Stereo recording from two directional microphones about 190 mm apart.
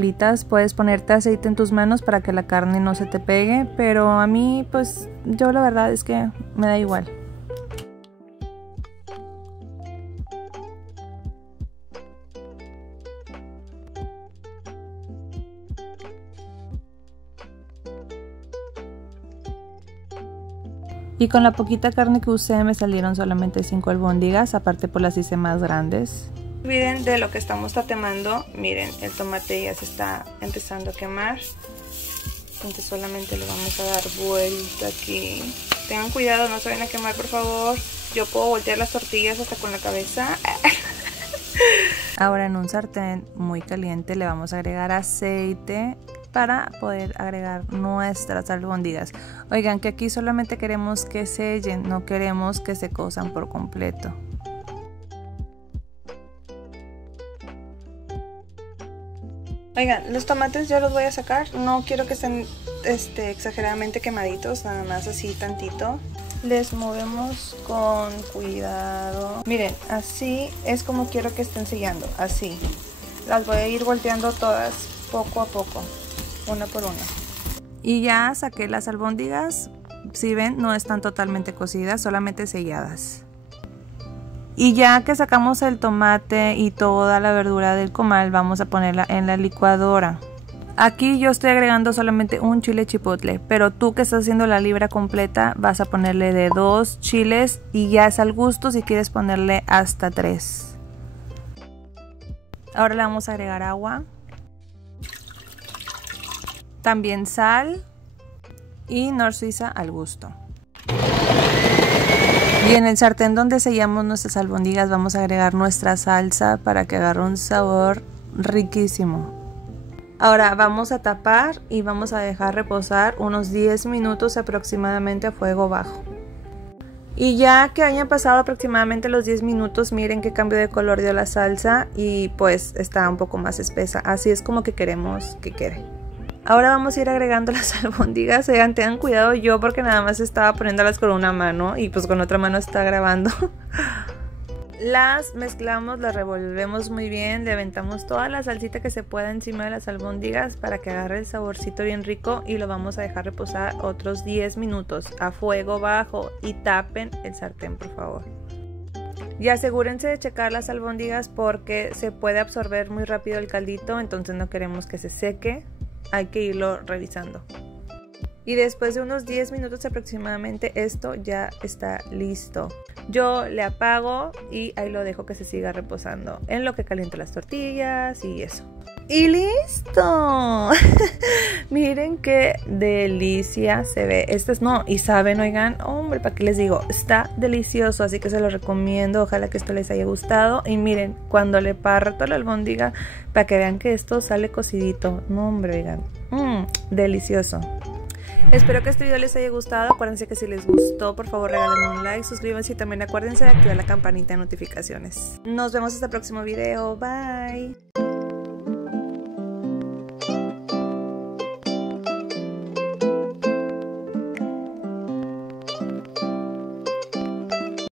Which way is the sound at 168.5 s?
15° right (ahead or behind).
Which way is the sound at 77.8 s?
15° right (ahead or behind).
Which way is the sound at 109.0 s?
20° right (ahead or behind).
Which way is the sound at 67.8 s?
5° right (ahead or behind).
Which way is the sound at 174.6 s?
10° right (ahead or behind).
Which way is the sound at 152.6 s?
5° right (ahead or behind).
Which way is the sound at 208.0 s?
Centre (ahead or behind).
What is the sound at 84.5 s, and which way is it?
A woman's voice, 15° right (ahead or behind).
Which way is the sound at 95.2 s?
10° right (ahead or behind).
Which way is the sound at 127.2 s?
15° right (ahead or behind).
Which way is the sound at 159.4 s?
10° right (ahead or behind).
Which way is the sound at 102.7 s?
15° right (ahead or behind).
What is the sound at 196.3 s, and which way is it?
Speech, centre (ahead or behind).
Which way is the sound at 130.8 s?
15° right (ahead or behind).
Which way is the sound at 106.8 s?
15° right (ahead or behind).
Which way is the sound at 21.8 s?
25° right (ahead or behind).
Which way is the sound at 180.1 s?
Centre (ahead or behind).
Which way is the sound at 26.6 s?
10° right (ahead or behind).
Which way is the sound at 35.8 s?
5° right (ahead or behind).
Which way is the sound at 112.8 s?
20° right (ahead or behind).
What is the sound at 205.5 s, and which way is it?
Speech, 15° right (ahead or behind).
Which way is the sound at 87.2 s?
15° right (ahead or behind).